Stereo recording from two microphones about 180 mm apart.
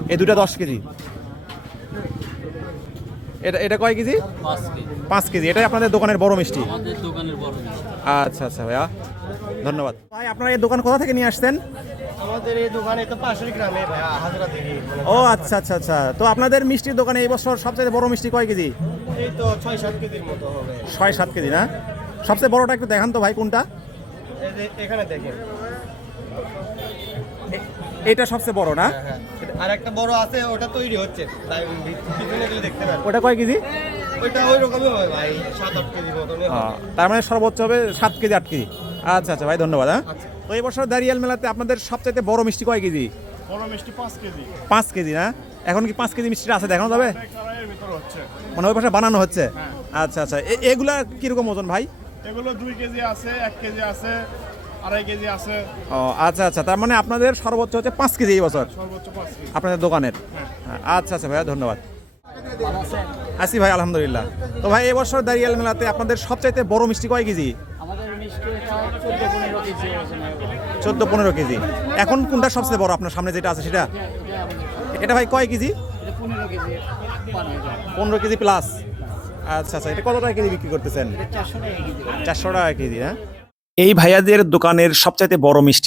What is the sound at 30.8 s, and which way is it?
Speech, 40° right (ahead or behind).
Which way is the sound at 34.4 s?
50° right (ahead or behind).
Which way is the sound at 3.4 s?
5° right (ahead or behind).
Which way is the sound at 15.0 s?
15° left (ahead or behind).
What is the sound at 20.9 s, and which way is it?
A man's voice, 25° left (ahead or behind).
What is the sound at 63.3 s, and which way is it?
A man's voice, centre (ahead or behind).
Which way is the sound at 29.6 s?
75° right (ahead or behind).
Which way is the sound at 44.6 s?
5° right (ahead or behind).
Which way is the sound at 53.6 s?
35° right (ahead or behind).